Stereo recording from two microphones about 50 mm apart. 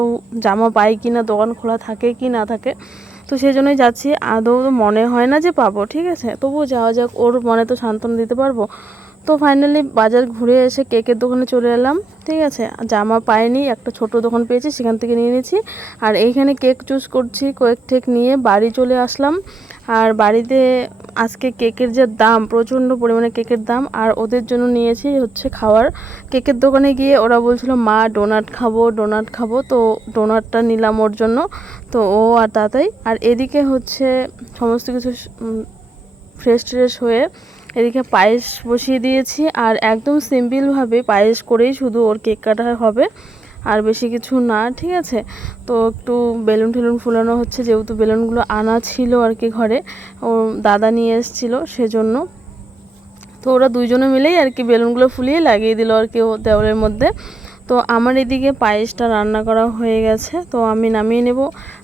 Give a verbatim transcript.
জামা পাই কি না, দোকান খোলা থাকে কি না থাকে, তো সেই জন্যই যাচ্ছি। আদৌ মনে হয় না যে পাবো, ঠিক আছে, তবুও যাওয়া যাক, ওর মনে তো সান্ত্বনা দিতে পারবো। তো ফাইনালি বাজার ঘুরে এসে কেকের দোকানে চলে এলাম, ঠিক আছে। জামা পাইনি, একটা ছোট দোকান পেয়েছি, সেখান থেকে নিয়ে নিয়েছি। আর এইখানে কেক চুজ করছি, কেক ঠেক নিয়ে বাড়ি চলে আসলাম। আর বাড়িতে আজকে কেকের যে দাম, প্রচণ্ড পরিমাণে কেকের দাম, আর ওদের জন্য নিয়েছি হচ্ছে খাবার। কেকের দোকানে গিয়ে ওরা বলছিল মা ডোনাট খাবো ডোনাট খাবো, তো ডোনাটটা নিলাম ওর জন্য, তো ও আর তাতাই। আর এদিকে হচ্ছে সমস্ত কিছু ফ্রেশ ট্রেশ হয়ে এদিকে পায়েস বসিয়ে দিয়েছি। আর একদম সিম্পলভাবে পায়েস করেই শুধু ওর কেক কাটা হবে, আর বেশি কিছু না, ঠিক আছে। তো একটু বেলুন টেলুন ফুলানো হচ্ছে, যেহেতু বেলুনগুলো আনা ছিল আর কি ঘরে, ও দাদা নিয়ে এসেছিলো সেজন্য। তো ওরা দুইজনে মিলেই আর কি বেলুনগুলো ফুলিয়ে লাগিয়ে দিল আর কি ও দেওয়ালের মধ্যে। তো আমার এদিকে পায়েসটা রান্না করা হয়ে গেছে, তো আমি নামিয়ে নেব।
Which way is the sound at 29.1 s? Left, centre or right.
Left.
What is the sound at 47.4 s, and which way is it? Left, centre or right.
Speech, right.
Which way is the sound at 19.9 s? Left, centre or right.
Centre.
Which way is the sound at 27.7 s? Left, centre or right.
Centre.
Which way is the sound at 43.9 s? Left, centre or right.
Right.